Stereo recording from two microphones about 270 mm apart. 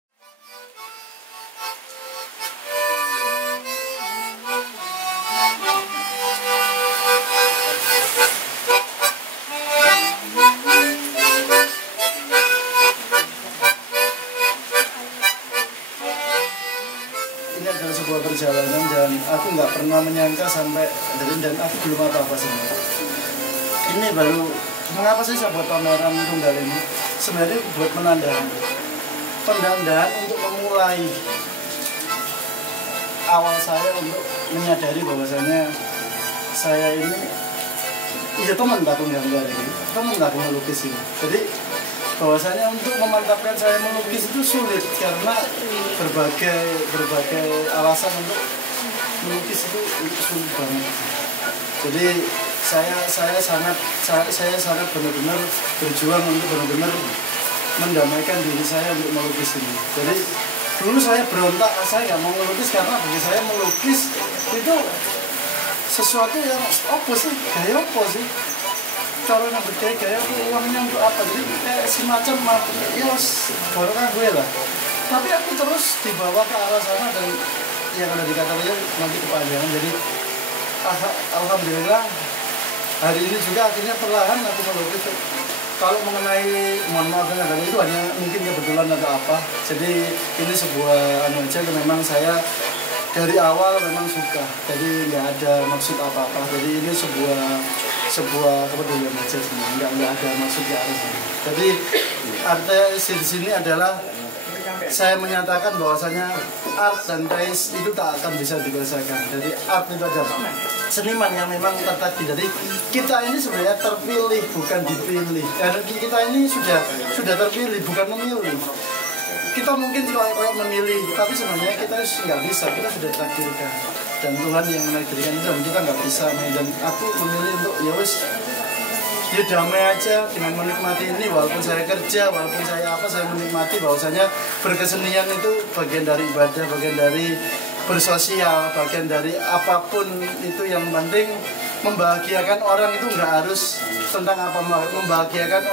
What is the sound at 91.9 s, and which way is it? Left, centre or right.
Speech, centre.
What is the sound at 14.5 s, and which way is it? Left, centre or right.
Music, centre.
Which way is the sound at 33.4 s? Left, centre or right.
Centre.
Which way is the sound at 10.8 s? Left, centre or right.
Centre.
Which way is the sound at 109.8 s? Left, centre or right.
Centre.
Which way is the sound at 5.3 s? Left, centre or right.
Centre.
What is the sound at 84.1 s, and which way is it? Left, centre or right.
Speech, centre.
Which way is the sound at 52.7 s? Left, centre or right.
Centre.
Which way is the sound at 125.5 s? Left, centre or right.
Centre.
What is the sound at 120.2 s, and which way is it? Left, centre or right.
Speech, centre.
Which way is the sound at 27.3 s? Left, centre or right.
Centre.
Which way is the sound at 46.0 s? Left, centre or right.
Centre.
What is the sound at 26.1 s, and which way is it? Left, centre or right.
Music, centre.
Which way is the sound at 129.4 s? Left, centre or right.
Centre.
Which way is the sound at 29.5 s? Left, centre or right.
Centre.